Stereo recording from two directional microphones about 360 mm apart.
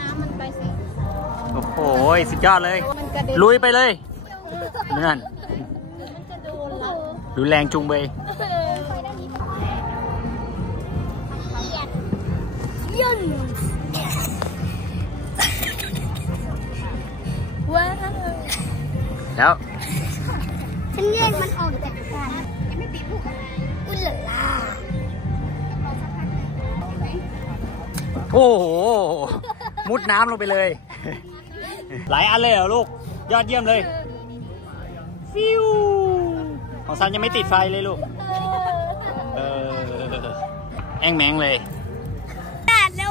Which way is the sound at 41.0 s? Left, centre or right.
Centre.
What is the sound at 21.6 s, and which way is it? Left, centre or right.
Music, centre.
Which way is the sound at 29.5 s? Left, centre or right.
Centre.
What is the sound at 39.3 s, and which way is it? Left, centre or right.
Music, centre.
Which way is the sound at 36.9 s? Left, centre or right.
Centre.